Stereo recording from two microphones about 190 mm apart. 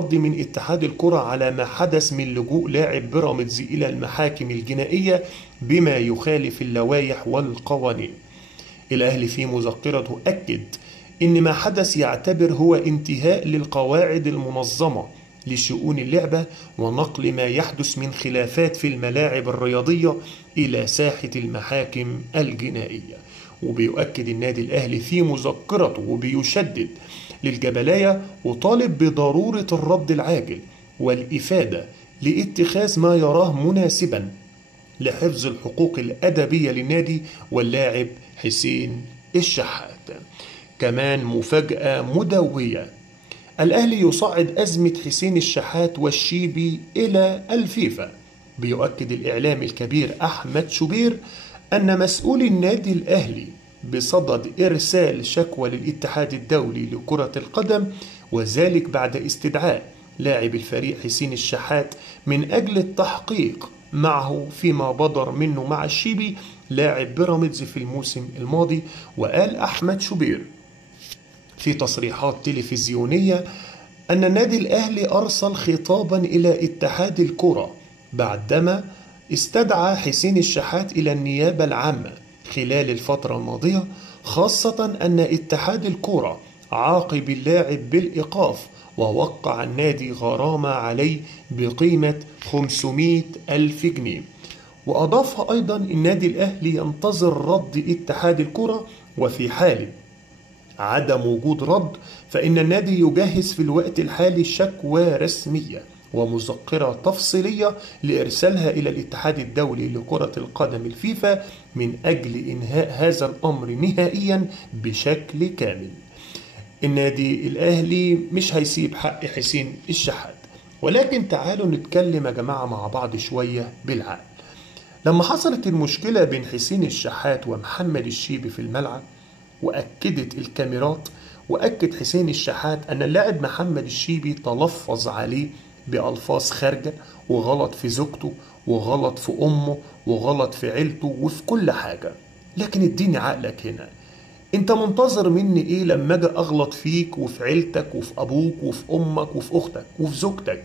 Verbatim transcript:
من اتحاد الكرة على ما حدث من لجوء لاعب بيراميدز إلى المحاكم الجنائية بما يخالف اللوائح والقوانين. الأهلي في مذكرته أكد إن ما حدث يعتبر هو انتهاء للقواعد المنظمة لشؤون اللعبة ونقل ما يحدث من خلافات في الملاعب الرياضية إلى ساحة المحاكم الجنائية. وبيؤكد النادي الأهلي في مذكرته وبيشدد للجبلاية وطالب بضرورة الرد العاجل والإفادة لاتخاذ ما يراه مناسبا لحفظ الحقوق الأدبية للنادي واللاعب حسين الشحات. كمان مفاجأة مدوية، الأهلي يصعد أزمة حسين الشحات والشيبي إلى الفيفا. بيؤكد الإعلام الكبير أحمد شوبير أن مسؤول النادي الأهلي بصدد إرسال شكوى للاتحاد الدولي لكرة القدم، وذلك بعد استدعاء لاعب الفريق حسين الشحات من أجل التحقيق معه فيما بدر منه مع الشيبي لاعب بيراميدز في الموسم الماضي. وقال أحمد شوبير في تصريحات تلفزيونية أن النادي الأهلي أرسل خطابا إلى اتحاد الكرة بعدما استدعى حسين الشحات إلى النيابة العامة خلال الفترة الماضية، خاصة أن اتحاد الكرة عاقب اللاعب بالإيقاف ووقع النادي غرامة عليه بقيمة خمسمائة ألف جنيه. وأضاف أيضا النادي الأهلي ينتظر رد اتحاد الكرة، وفي حال عدم وجود رد فإن النادي يجهز في الوقت الحالي شكوى رسمية ومذكرة تفصيلية لإرسالها إلى الاتحاد الدولي لكرة القدم الفيفا من أجل إنهاء هذا الأمر نهائيا بشكل كامل. النادي الأهلي مش هيسيب حق حسين الشحات، ولكن تعالوا نتكلم يا جماعة مع بعض شوية بالعقل. لما حصلت المشكلة بين حسين الشحات ومحمد الشيبي في الملعب وأكدت الكاميرات وأكد حسين الشحات أن اللاعب محمد الشيبي تلفظ عليه بألفاظ خارجة وغلط في زوجته وغلط في أمه وغلط في عيلته وفي كل حاجة. لكن اديني عقلك هنا، انت منتظر مني ايه لما اجي اغلط فيك وفي عيلتك وفي ابوك وفي امك وفي اختك وفي زوجتك؟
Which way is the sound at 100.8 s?
15° right (ahead or behind).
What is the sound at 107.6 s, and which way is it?
Speech, 15° right (ahead or behind).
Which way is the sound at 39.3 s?
10° right (ahead or behind).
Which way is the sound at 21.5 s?
15° right (ahead or behind).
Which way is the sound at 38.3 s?
30° right (ahead or behind).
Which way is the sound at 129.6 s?
10° right (ahead or behind).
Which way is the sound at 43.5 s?
10° right (ahead or behind).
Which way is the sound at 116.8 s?
15° right (ahead or behind).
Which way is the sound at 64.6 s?
10° right (ahead or behind).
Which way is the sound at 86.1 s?
20° right (ahead or behind).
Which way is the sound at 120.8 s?
25° right (ahead or behind).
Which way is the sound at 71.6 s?
20° right (ahead or behind).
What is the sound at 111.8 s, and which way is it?
Speech, 15° right (ahead or behind).